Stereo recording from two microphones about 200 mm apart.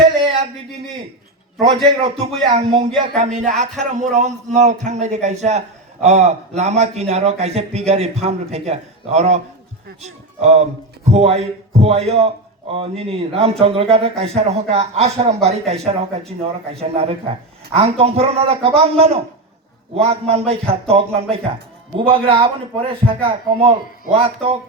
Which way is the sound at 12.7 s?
30° right (ahead or behind).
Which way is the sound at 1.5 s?
30° right (ahead or behind).